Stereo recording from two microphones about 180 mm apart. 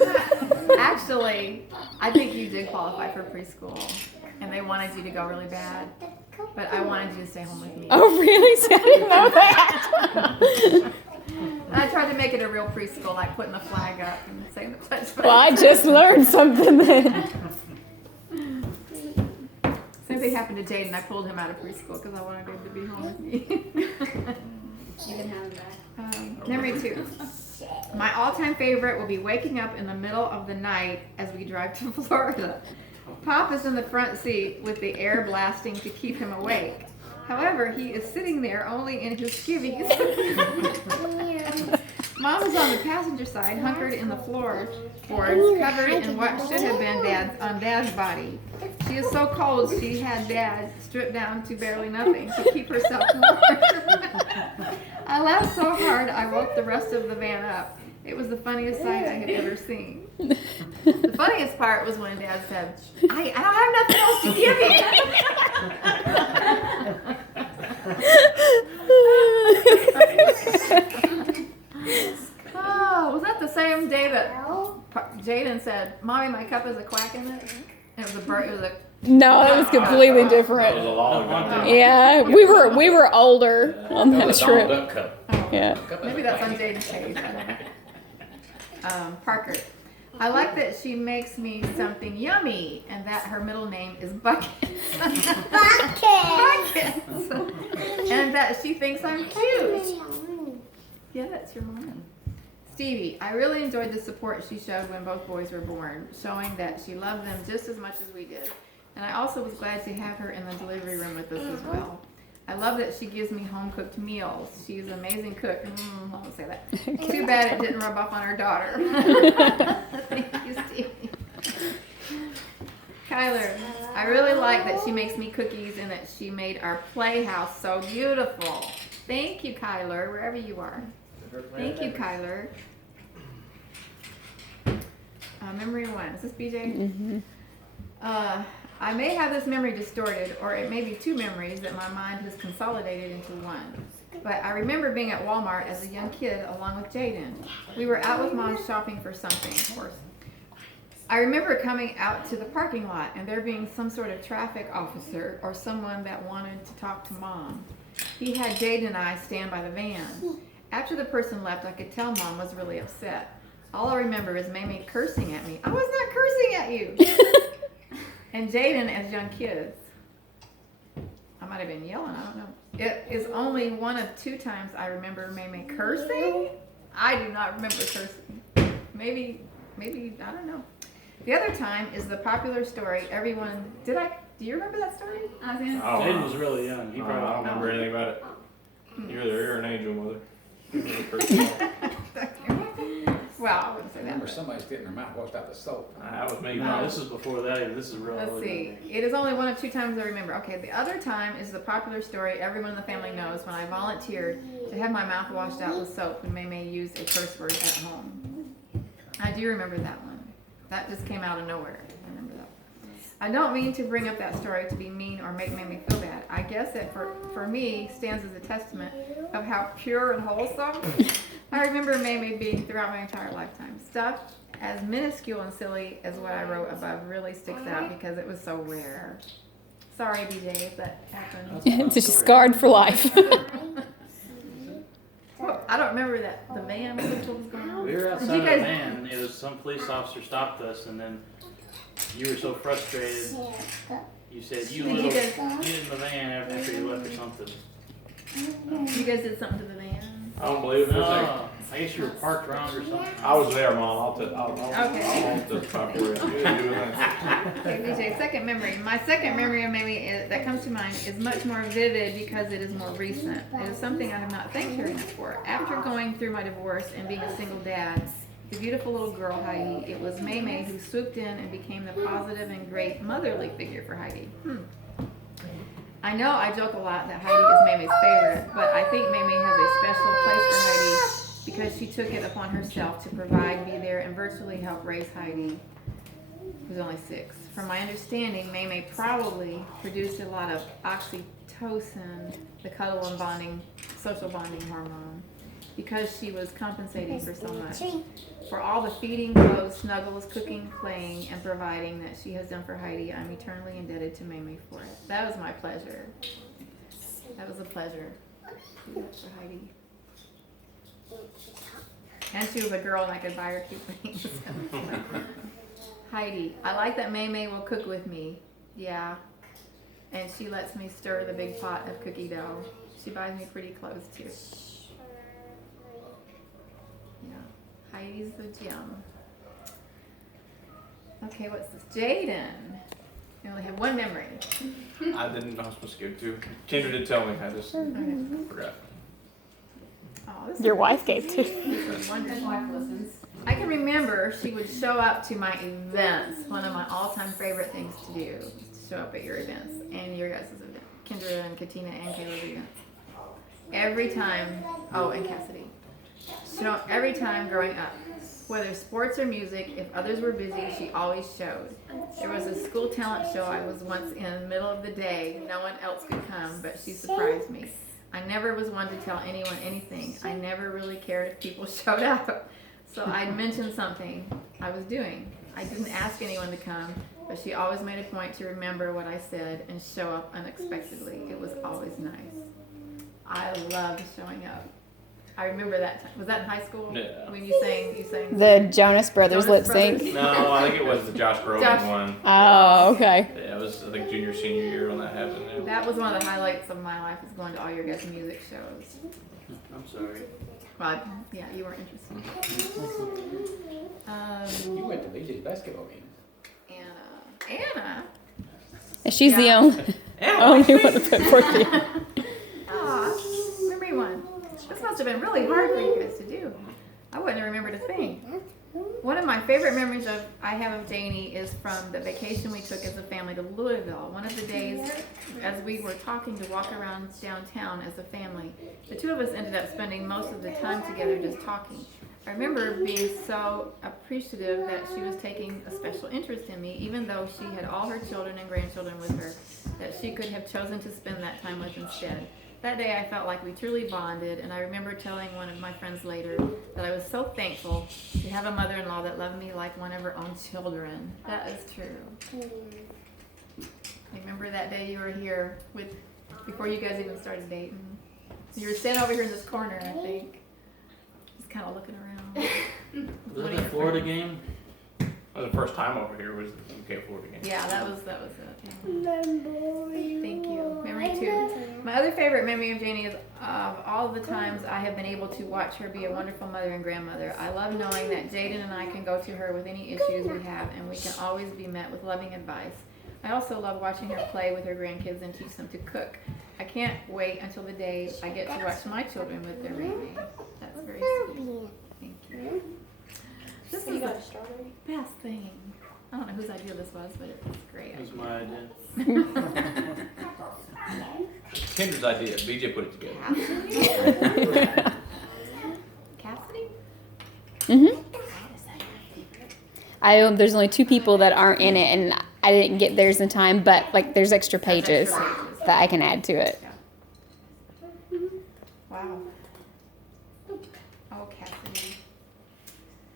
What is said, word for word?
Actually, I think you did qualify for preschool, and they wanted you to go really bad. But I wanted you to stay home with me. Oh, really? See, I didn't know that. I tried to make it a real preschool, like putting the flag up and saying the pledge. Well, I just learned something then. Same thing happened to Jaden. I pulled him out of preschool because I wanted him to be home with me. You can have that. Um, number two. My all-time favorite will be waking up in the middle of the night as we drive to Florida. Pop is in the front seat with the air blasting to keep him awake. However, he is sitting there only in his skivvies. Mom is on the passenger side, hunkered in the floor boards, covered in what should have been Dad's on Dad's body. She is so cold she had Dad stripped down to barely nothing to keep herself warm. I laughed so hard I woke the rest of the van up. It was the funniest sight I had ever seen. The funniest part was when Dad said, I, I don't have nothing else to give you. Oh, was that the same day that Jaden said, Mommy, my cup has a quack in it? It was a bird. It was a No, it was completely different. That was a long ago. Yeah, we were we were older on that, that trip. Duck cup. Oh, yeah. Maybe that's on Jaden's page. I don't know. Um, Parker. I like that she makes me something yummy and that her middle name is Buckets. Buckets! Buckets! And that she thinks I'm cute. Yeah, that's your mom. Stevie. I really enjoyed the support she showed when both boys were born, showing that she loved them just as much as we did. And I also was glad to have her in the delivery room with us as well. I love that she gives me home-cooked meals. She's an amazing cook. Mm, I won't say that. Too bad it didn't rub off on her daughter. Thank you, Stevie. Kyler, I really like that she makes me cookies and that she made our playhouse so beautiful. Thank you, Kyler, wherever you are. Thank you, Kyler. Uh, memory one. Is this B J? Mm-hmm. Uh, I may have this memory distorted, or it may be two memories that my mind has consolidated into one. But I remember being at Walmart as a young kid along with Jaden. We were out with Mom shopping for something, of course. I remember coming out to the parking lot and there being some sort of traffic officer or someone that wanted to talk to Mom. He had Jaden and I stand by the van. After the person left, I could tell Mom was really upset. All I remember is Mamie cursing at me. I was not cursing at you. And Jaden as young kids. I might have been yelling, I don't know. It is only one of two times I remember Mamie cursing. I do not remember cursing. Maybe, maybe, I don't know. The other time is the popular story everyone, did I, do you remember that story? I was in, oh, Jaden was really young. He probably, I don't remember oh. anything about it. You're either you're an angel, mother. Well, I wouldn't say that. I remember somebody's getting their mouth washed out with soap. Uh, that was me. No, no, this is before that. This is real. Let's see. It is only one of two times I remember. Okay, the other time is the popular story everyone in the family knows when I volunteered to have my mouth washed out with soap when May used a curse word at home. I do remember that one. That just came out of nowhere. I remember that. I don't mean to bring up that story to be mean or make Mamie feel bad. I guess it for, for me stands as a testament of how pure and wholesome I remember Mamie being throughout my entire lifetime. Stuff as minuscule and silly as what I wrote above really sticks out because it was so rare. Sorry, B J, if that happened. It's just scarred for life. Well, I don't remember that. The van, what was going on? We were outside of the van, and it was some police officer stopped us, and then you were so frustrated. You said, you little, get in the van after you left or something. You guys did something to the van? I don't believe it. No, like, I guess you were parked wrong or something. I was there, Mom. I'll tell I'll, I'll, okay. I'll testify for you. Okay, B J, second memory. My second memory of Mamie is, that comes to mind is much more vivid because it is more recent. It is something I have not thanked her enough for. After going through my divorce and being a single dad, the beautiful little girl Heidi, it was Mamie who swooped in and became the positive and great motherly figure for Heidi. Hmm. I know I joke a lot that Heidi is Maymay's favorite, but I think Maymay has a special place for Heidi because she took it upon herself to provide, be there, and virtually help raise Heidi, who's only six. From my understanding, Maymay probably produced a lot of oxytocin, the cuddle and bonding, social bonding hormone, because she was compensating for so much. For all the feeding, clothes, snuggles, cooking, playing, and providing that she has done for Heidi, I'm eternally indebted to Maymay for it. That was my pleasure. That was a pleasure to do that for Heidi. And she was a girl and I could buy her cute things. Heidi, I like that Maymay will cook with me. Yeah. And she lets me stir the big pot of cookie dough. She buys me pretty clothes too. Yeah. Heidi's the gem. Okay, what's this? Jaden. You only have one memory. I didn't know I was supposed to go to. Kendra did tell me. I just okay. forgot. Oh, this Your wife gave too. His wife listens. I can remember she would show up to my events. One of my all-time favorite things to do is to show up at your events and your guys' events. Kendra and Katina and Kayla's events. Every time. Oh, and Cassidy. So every time growing up, whether sports or music, if others were busy, she always showed. There was a school talent show I was once in the middle of the day. No one else could come, but she surprised me. I never was one to tell anyone anything. I never really cared if people showed up. So I'd mention something I was doing. I didn't ask anyone to come, but she always made a point to remember what I said and show up unexpectedly. It was always nice. I loved showing up. I remember that time. Was that in high school? Yeah. When you sang, you sang the Jonas Brothers lip sync. No, I think it was the Josh Groban Josh. one. Oh, okay. Yeah, it was I think junior senior year when that happened. Yeah. That was one of the highlights of my life, is going to all your guys' music shows. I'm sorry. Well, yeah, you weren't interested. um, you went to B J's basketball game. Anna, Anna. And she's yeah. the only, only one to put forth the. Aw, memory one. This must have been really hard for you guys to do. I wouldn't have remembered a thing. One of my favorite memories of I have of Janie is from the vacation we took as a family to Louisville. One of the days, as we were talking to walk around downtown as a family, the two of us ended up spending most of the time together just talking. I remember being so appreciative that she was taking a special interest in me, even though she had all her children and grandchildren with her, that she could have chosen to spend that time with instead. That day I felt like we truly bonded, and I remember telling one of my friends later that I was so thankful to have a mother-in-law that loved me like one of her own children. That is true. I remember that day you were here with, before you guys even started dating. You were standing over here in this corner, I think, just kind of looking around. Was that the Florida game? Well, the first time over here was the U K Florida game. Yeah, that was that was it. Yeah. Thank you. Memory two. My other favorite memory of Janie is of all the times I have been able to watch her be a wonderful mother and grandmother. I love knowing that Jaden and I can go to her with any issues we have, and we can always be met with loving advice. I also love watching her play with her grandkids and teach them to cook. I can't wait until the day I get to watch my children with their Maymay. That's very sweet. Thank you. This is the best thing. I don't know whose idea this was, but it was great. It was my idea. Kendra's idea. B J put it together. Cassidy? Cassidy? Mm-hmm. I there's only two people that aren't in it, and I didn't get theirs in time, but like there's extra pages, extra pages. that I can add to it. Yeah. Wow. Oh, Cassidy.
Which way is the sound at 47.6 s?
Centre (ahead or behind).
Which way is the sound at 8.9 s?
40° left (ahead or behind).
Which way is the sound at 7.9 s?
20° left (ahead or behind).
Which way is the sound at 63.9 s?
25° left (ahead or behind).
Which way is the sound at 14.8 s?
20° left (ahead or behind).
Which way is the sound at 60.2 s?
30° left (ahead or behind).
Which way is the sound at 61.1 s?
5° left (ahead or behind).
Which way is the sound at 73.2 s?
10° left (ahead or behind).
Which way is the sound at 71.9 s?
15° left (ahead or behind).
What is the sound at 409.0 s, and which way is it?
A woman's voice, 25° left (ahead or behind).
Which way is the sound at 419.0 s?
10° left (ahead or behind).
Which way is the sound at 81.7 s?
25° left (ahead or behind).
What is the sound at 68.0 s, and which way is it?
Whimper, 15° left (ahead or behind).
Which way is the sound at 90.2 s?
10° left (ahead or behind).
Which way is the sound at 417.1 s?
10° left (ahead or behind).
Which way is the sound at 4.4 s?
10° left (ahead or behind).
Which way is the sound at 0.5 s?
15° left (ahead or behind).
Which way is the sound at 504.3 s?
20° left (ahead or behind).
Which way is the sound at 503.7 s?
20° left (ahead or behind).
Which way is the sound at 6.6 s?
10° left (ahead or behind).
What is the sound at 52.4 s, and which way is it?
Speech, 20° left (ahead or behind).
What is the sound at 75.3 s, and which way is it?
A woman's voice, 10° left (ahead or behind).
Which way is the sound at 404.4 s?
30° left (ahead or behind).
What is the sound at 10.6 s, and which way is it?
A woman's voice, 20° left (ahead or behind).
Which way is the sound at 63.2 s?
10° left (ahead or behind).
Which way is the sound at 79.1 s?
30° left (ahead or behind).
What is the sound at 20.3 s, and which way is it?
A woman's voice, 10° left (ahead or behind).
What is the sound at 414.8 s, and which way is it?
A woman's voice, 10° left (ahead or behind).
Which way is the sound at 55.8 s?
15° left (ahead or behind).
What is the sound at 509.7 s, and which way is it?
A woman's voice, 20° left (ahead or behind).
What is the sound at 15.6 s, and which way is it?
A woman's voice, 45° left (ahead or behind).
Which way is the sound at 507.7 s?
20° left (ahead or behind).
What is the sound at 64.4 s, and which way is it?
Speech, 10° left (ahead or behind).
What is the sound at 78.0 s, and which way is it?
A woman's voice, 10° left (ahead or behind).